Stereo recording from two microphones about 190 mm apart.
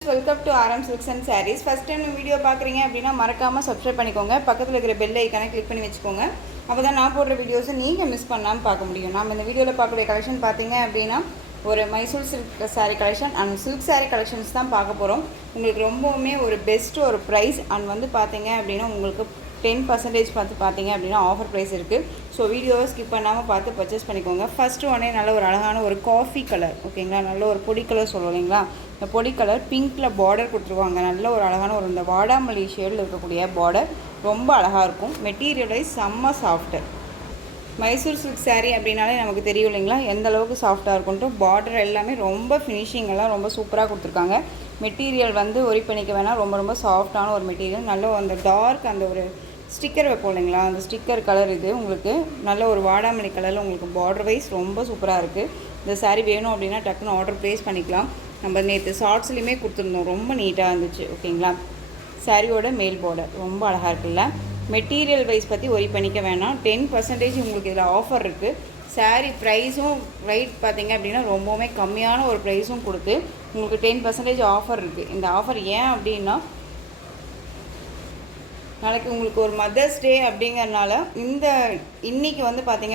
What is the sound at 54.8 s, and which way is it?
A woman's voice, 30° right (ahead or behind).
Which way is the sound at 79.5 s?
40° right (ahead or behind).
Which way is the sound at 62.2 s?
25° right (ahead or behind).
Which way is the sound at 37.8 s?
30° right (ahead or behind).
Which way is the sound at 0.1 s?
30° right (ahead or behind).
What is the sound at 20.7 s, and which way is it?
A woman's voice, 25° right (ahead or behind).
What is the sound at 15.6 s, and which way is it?
A woman's voice, 45° right (ahead or behind).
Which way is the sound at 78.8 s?
25° right (ahead or behind).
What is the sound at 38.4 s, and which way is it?
A woman's voice, 45° right (ahead or behind).